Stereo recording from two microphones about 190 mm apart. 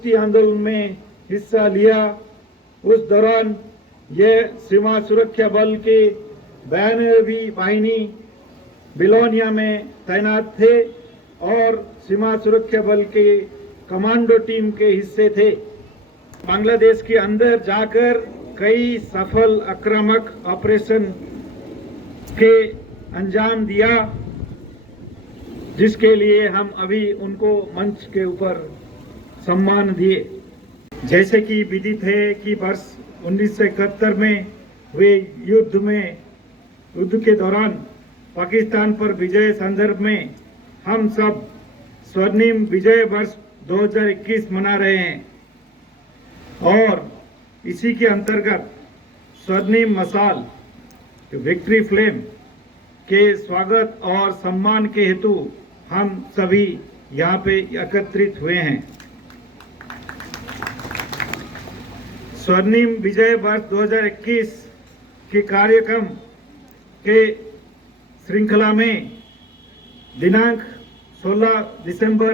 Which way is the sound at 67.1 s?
55° left (ahead or behind).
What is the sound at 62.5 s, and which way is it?
A man's voice, 55° left (ahead or behind).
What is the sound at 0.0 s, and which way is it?
A man's voice, 55° left (ahead or behind).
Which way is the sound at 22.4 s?
55° left (ahead or behind).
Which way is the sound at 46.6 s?
60° left (ahead or behind).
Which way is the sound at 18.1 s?
60° left (ahead or behind).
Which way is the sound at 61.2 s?
50° left (ahead or behind).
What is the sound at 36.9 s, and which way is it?
A man's voice, 55° left (ahead or behind).